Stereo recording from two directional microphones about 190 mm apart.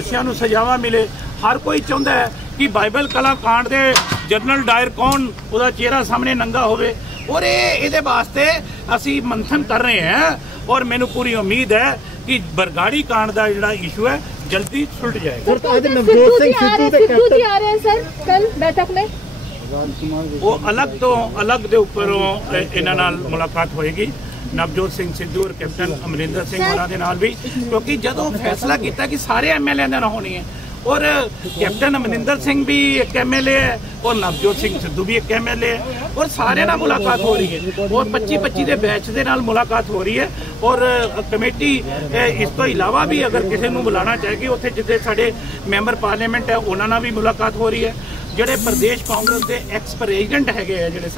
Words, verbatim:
ਬੱਚਿਆਂ ਨੂੰ ਸਜ਼ਾਵਾਂ ਮਿਲੇ। हर कोई चाहता है कि बाइबल कला कांड के जनरल डायर कौन उसका चेहरा सामने नंगा होवे और ये वास्ते असी मंथन कर रहे हैं और मैनू पूरी उम्मीद है कि बरगाड़ी कांड का जिहड़ा इशू है जल्दी सुलट जाएगा। वो अलग तो अलग दे उपरों इन्हां नाल मुलाकात होएगी नवजोत सिंह सिद्धू और कैप्टन अमरिंदर सिंह होरां दे नाल भी, क्योंकि जदों फैसला किया कि सारे एम एल ए ना होनी है और कैप्टन अमरिंदर सिंह भी एक एम एल ए है और नवजोत सिंह सिद्धू भी एक एम एल ए है और सारे नाल मुलाकात हो रही है और पच्ची पच्ची के बैच के नाल मुलाकात हो रही है और कमेटी इस तो इलावा भी अगर किसी को बुलाना चाहेगी उत्थे जिथे साडे मैंबर पार्लीमेंट है उन्हां नाल भी मुलाकात हो रही है। जिहड़े प्रदेश कांग्रेस के एक्स प्रेजिडेंट हैगे है जिहड़े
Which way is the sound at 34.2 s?
Centre (ahead or behind).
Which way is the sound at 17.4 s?
10° left (ahead or behind).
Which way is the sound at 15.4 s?
40° left (ahead or behind).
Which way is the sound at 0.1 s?
15° left (ahead or behind).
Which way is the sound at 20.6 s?
5° left (ahead or behind).